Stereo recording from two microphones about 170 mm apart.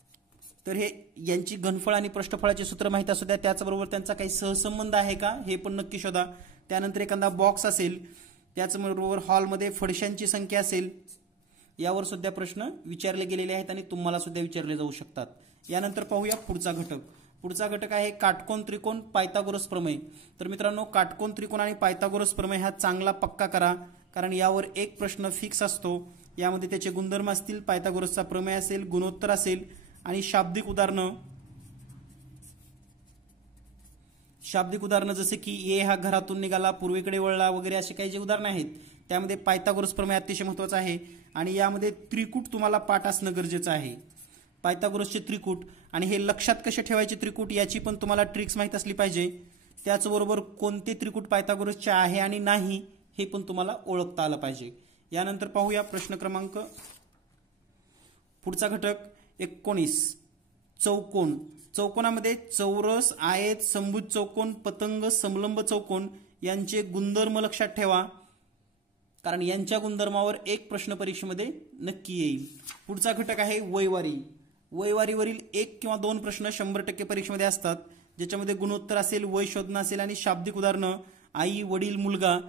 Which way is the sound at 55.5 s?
50° right (ahead or behind).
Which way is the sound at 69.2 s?
35° right (ahead or behind).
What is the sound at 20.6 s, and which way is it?
Speech, 40° right (ahead or behind).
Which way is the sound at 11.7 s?
40° right (ahead or behind).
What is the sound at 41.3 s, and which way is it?
A man's voice, 50° right (ahead or behind).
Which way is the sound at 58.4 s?
45° right (ahead or behind).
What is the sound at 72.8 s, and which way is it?
A man's voice, 55° right (ahead or behind).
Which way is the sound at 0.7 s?
55° right (ahead or behind).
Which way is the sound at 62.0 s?
50° right (ahead or behind).